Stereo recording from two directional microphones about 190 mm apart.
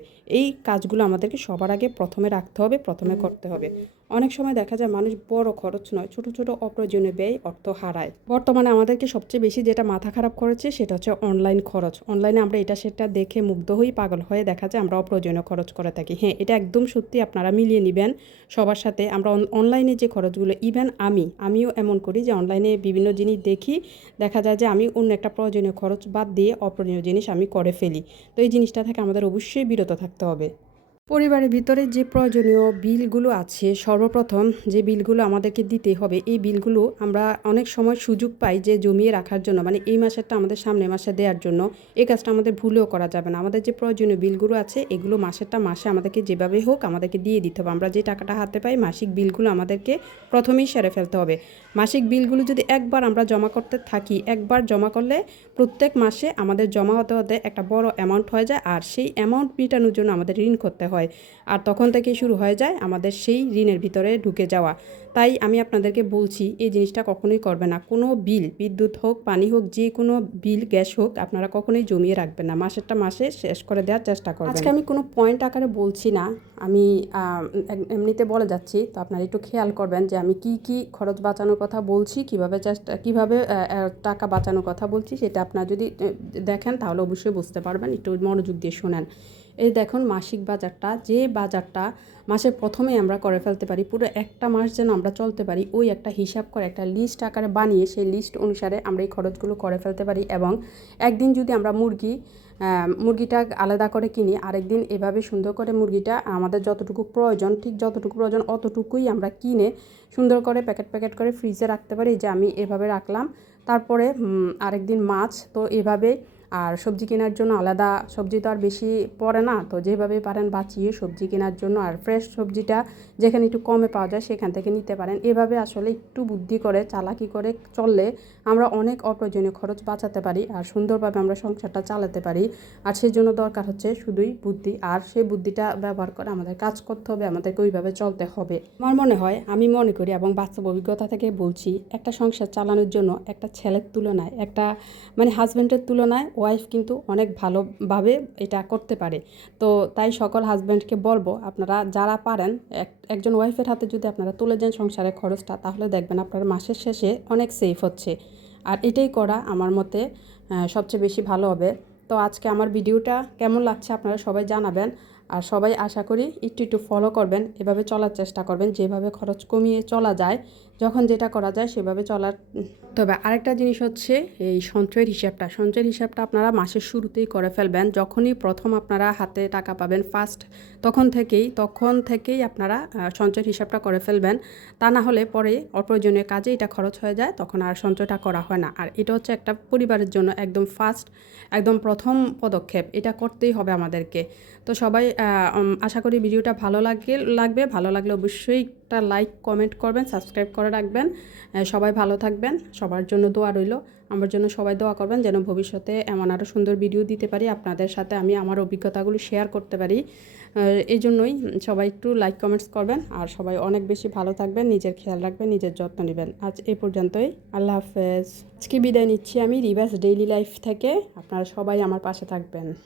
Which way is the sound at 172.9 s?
45° right (ahead or behind).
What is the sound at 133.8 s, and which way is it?
A woman's voice, 15° right (ahead or behind).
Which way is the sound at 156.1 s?
30° right (ahead or behind).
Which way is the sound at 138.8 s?
30° right (ahead or behind).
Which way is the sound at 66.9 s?
40° right (ahead or behind).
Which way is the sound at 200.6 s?
45° right (ahead or behind).